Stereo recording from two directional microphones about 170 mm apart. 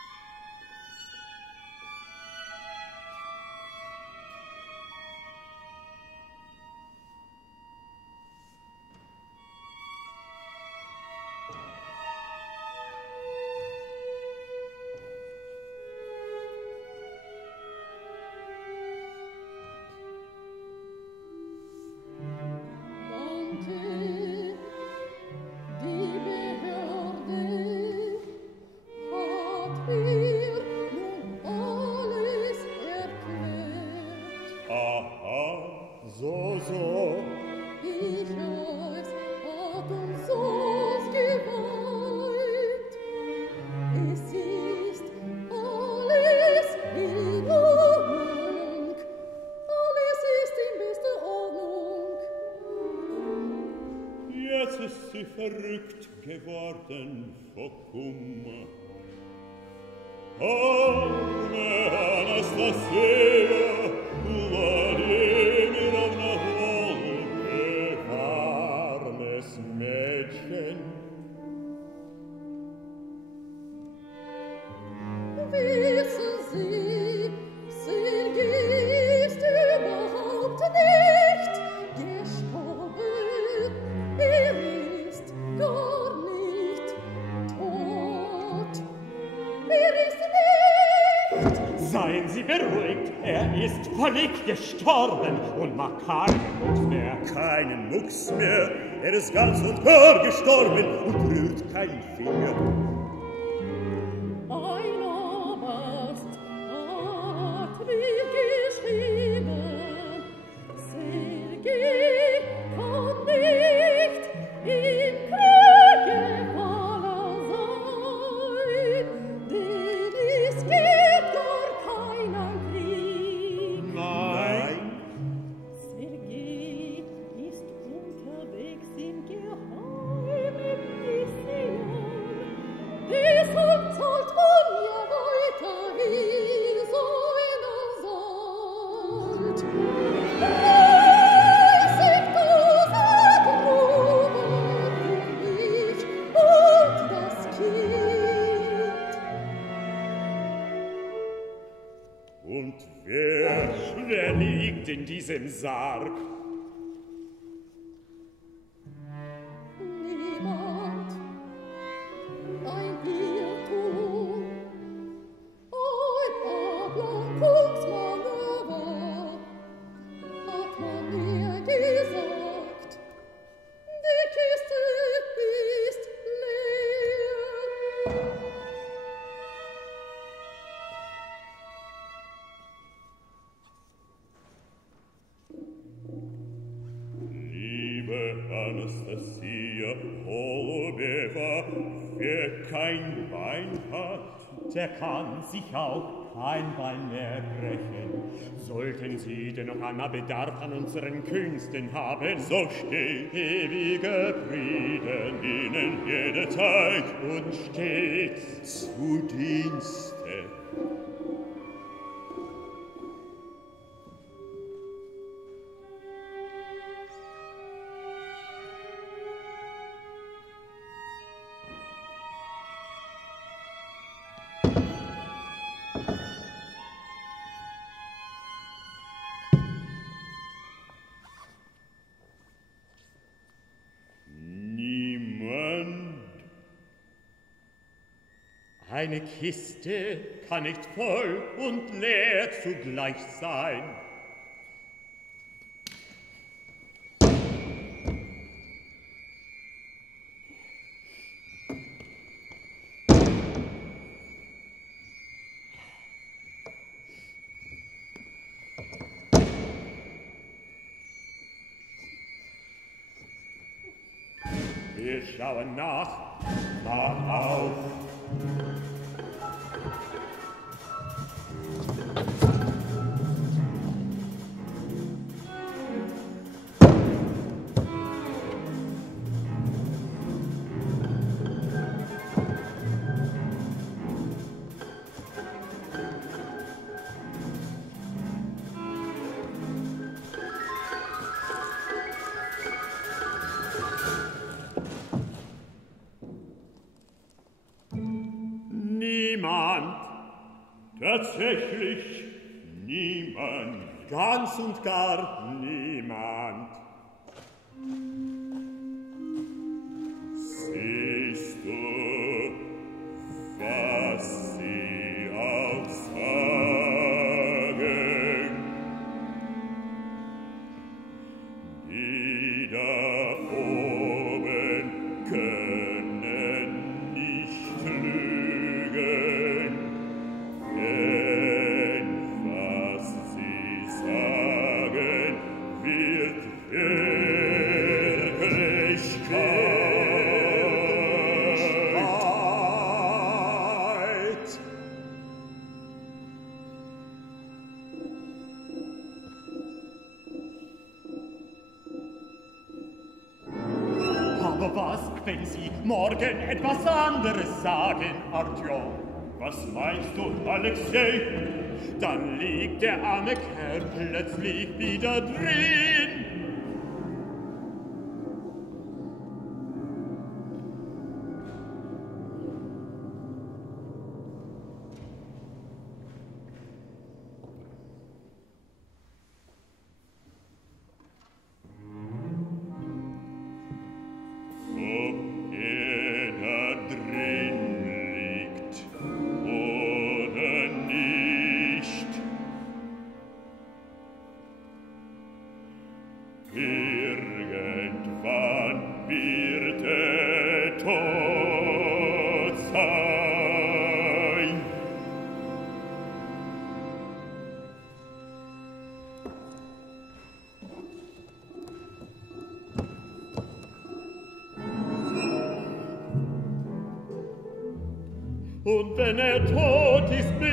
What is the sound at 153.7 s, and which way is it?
Music, centre (ahead or behind).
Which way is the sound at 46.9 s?
20° left (ahead or behind).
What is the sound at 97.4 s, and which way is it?
Music, 20° right (ahead or behind).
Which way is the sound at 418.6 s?
10° left (ahead or behind).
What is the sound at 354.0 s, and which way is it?
Speech, 5° right (ahead or behind).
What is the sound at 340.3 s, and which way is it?
Music, 15° right (ahead or behind).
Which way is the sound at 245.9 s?
Centre (ahead or behind).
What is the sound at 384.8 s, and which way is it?
Music, 5° right (ahead or behind).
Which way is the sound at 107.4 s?
10° left (ahead or behind).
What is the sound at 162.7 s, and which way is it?
Music, 20° left (ahead or behind).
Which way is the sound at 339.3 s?
20° left (ahead or behind).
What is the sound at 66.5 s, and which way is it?
Music, 40° right (ahead or behind).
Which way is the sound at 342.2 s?
20° left (ahead or behind).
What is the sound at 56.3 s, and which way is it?
Mantra, 40° right (ahead or behind).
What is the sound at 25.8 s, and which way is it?
Music, 25° left (ahead or behind).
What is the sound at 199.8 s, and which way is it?
A man's voice, centre (ahead or behind).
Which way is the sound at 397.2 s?
5° right (ahead or behind).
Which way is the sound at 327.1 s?
15° right (ahead or behind).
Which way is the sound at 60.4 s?
40° right (ahead or behind).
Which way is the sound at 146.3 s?
20° left (ahead or behind).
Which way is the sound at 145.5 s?
20° left (ahead or behind).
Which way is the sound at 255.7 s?
Centre (ahead or behind).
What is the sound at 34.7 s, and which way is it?
Mantra, 35° right (ahead or behind).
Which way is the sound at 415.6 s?
10° left (ahead or behind).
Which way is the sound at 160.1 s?
20° left (ahead or behind).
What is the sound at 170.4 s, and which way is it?
Music, 20° left (ahead or behind).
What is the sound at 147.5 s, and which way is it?
Music, 20° left (ahead or behind).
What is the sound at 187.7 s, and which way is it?
Mantra, 10° left (ahead or behind).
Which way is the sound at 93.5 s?
Centre (ahead or behind).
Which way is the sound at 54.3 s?
40° right (ahead or behind).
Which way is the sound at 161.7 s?
5° right (ahead or behind).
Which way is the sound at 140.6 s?
20° left (ahead or behind).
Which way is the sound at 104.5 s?
10° left (ahead or behind).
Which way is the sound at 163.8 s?
20° left (ahead or behind).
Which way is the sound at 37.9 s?
20° left (ahead or behind).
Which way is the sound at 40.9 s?
20° left (ahead or behind).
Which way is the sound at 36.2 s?
25° right (ahead or behind).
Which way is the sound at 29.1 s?
20° left (ahead or behind).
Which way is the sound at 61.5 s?
40° right (ahead or behind).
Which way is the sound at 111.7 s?
10° left (ahead or behind).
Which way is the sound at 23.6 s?
25° left (ahead or behind).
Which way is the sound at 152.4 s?
20° right (ahead or behind).